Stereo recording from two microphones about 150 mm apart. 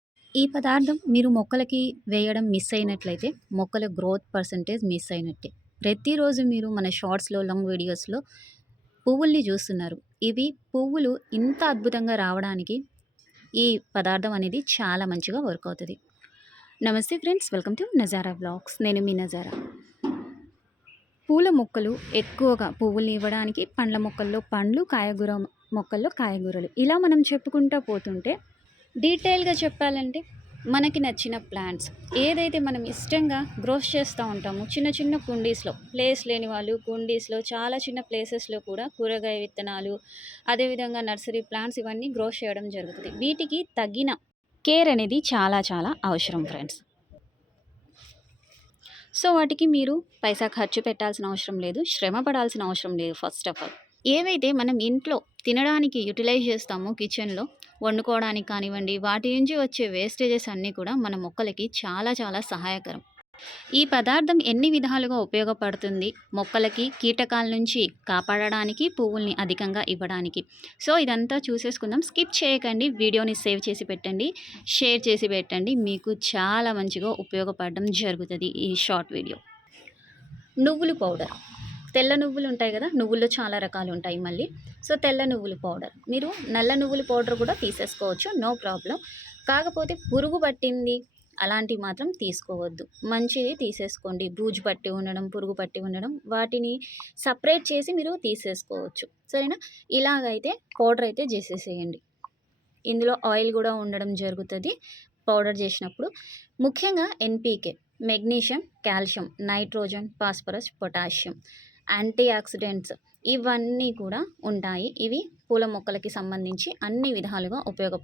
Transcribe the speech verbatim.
ఈ పదార్థం మీరు మొక్కలకి వేయడం మిస్ అయినట్లయితే మొక్కల గ్రోత్ పర్సంటేజ్ మిస్ అయినట్టే. ప్రతిరోజు మీరు మన షార్ట్స్‌లో, లాంగ్ వీడియోస్‌లో పువ్వుల్ని చూస్తున్నారు. ఇవి పువ్వులు ఇంత అద్భుతంగా రావడానికి ఈ పదార్థం అనేది చాలా మంచిగా వర్క్ అవుతుంది. నమస్తే friends, welcome to Nazara blogs. నేను మీ నజారా. పూల మొక్కలు ఎక్కువగా పువ్వుల్ని ఇవ్వడానికి, పండ్ల మొక్కల్లో పండ్లు, కాయగూర మొక్కల్లో కాయగూరలు, ఇలా మనం చెప్పుకుంటూ పోతుంటే డీటెయిల్గా చెప్పాలంటే మనకి నచ్చిన ప్లాంట్స్ ఏదైతే మనం ఇష్టంగా గ్రోస్ చేస్తూ ఉంటామో చిన్న చిన్న కుండీస్లో, ప్లేస్ లేని వాళ్ళు కుండీస్లో, చాలా చిన్న ప్లేసెస్లో కూడా కూరగాయ విత్తనాలు, అదేవిధంగా నర్సరీ ప్లాంట్స్ ఇవన్నీ గ్రోస్ చేయడం జరుగుతుంది. వీటికి తగిన కేర్ అనేది చాలా చాలా అవసరం ఫ్రెండ్స్. సో వాటికి మీరు పైసా ఖర్చు పెట్టాల్సిన అవసరం లేదు, శ్రమ పడాల్సిన అవసరం లేదు. ఫస్ట్ ఆఫ్ ఆల్ ఏవైతే మనం ఇంట్లో తినడానికి యూటిలైజ్ చేస్తామో, కిచెన్లో వండుకోవడానికి కానివ్వండి, వాటి నుంచి వచ్చే వేస్టేజెస్ అన్నీ కూడా మన మొక్కలకి చాలా చాలా సహాయకరం. ఈ పదార్థం ఎన్ని విధాలుగా ఉపయోగపడుతుంది మొక్కలకి కీటకాల నుంచి కాపాడడానికి, పువ్వుల్ని అధికంగా ఇవ్వడానికి. సో ఇదంతా చూసేసుకుందాం. స్కిప్ చేయకండి, వీడియోని సేవ్ చేసి పెట్టండి, షేర్ చేసి పెట్టండి. మీకు చాలా మంచిగా ఉపయోగపడడం జరుగుతుంది ఈ షార్ట్ వీడియో. నువ్వులు పౌడర్, తెల్ల నువ్వులు ఉంటాయి కదా, నువ్వుల్లో చాలా రకాలు ఉంటాయి మళ్ళీ. సో తెల్ల నువ్వులు పౌడర్, మీరు నల్ల నువ్వుల పౌడర్ కూడా తీసేసుకోవచ్చు, నో ప్రాబ్లం. కాకపోతే పురుగు పట్టింది అలాంటివి మాత్రం తీసుకోవద్దు, మంచిది తీసేసుకోండి. బూజు పట్టి ఉండడం, పురుగు పట్టి ఉండడం, వాటిని సపరేట్ చేసి మీరు తీసేసుకోవచ్చు, సరేనా. ఇలాగైతే పౌడర్ అయితే చేసేసేయండి. ఇందులో ఆయిల్ కూడా ఉండడం జరుగుతుంది పౌడర్ చేసినప్పుడు. ముఖ్యంగా NPK, magnesium, calcium, nitrogen, phosphorus, potassium, anti oxidants ఇవన్నీ కూడా ఉంటాయి. ఇవి పూల మొక్కలకి సంబంధించి అన్ని విధాలుగా ఉపయోగపడతాయి.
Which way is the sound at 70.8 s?
Centre (ahead or behind).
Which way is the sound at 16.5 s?
10° left (ahead or behind).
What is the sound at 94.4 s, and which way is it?
A woman's voice, 15° right (ahead or behind).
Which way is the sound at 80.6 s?
10° right (ahead or behind).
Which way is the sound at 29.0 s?
10° right (ahead or behind).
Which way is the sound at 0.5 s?
5° right (ahead or behind).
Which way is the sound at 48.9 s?
5° right (ahead or behind).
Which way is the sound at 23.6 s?
15° left (ahead or behind).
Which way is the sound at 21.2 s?
15° left (ahead or behind).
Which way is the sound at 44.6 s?
5° left (ahead or behind).